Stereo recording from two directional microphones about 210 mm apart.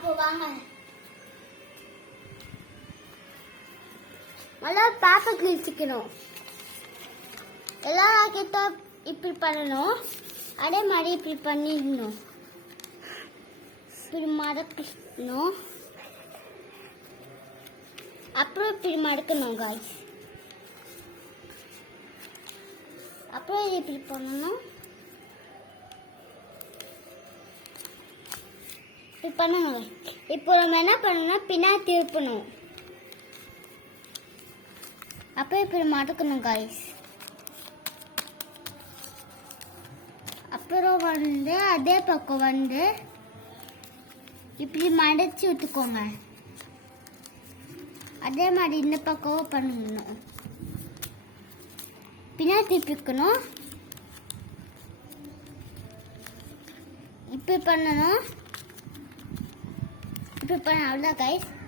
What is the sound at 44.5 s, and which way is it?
A woman's voice, 45° left (ahead or behind).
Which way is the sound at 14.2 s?
25° left (ahead or behind).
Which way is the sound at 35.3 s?
35° left (ahead or behind).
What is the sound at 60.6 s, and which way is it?
A woman's voice, 50° left (ahead or behind).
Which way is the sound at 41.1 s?
40° left (ahead or behind).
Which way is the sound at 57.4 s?
45° left (ahead or behind).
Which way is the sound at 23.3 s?
20° left (ahead or behind).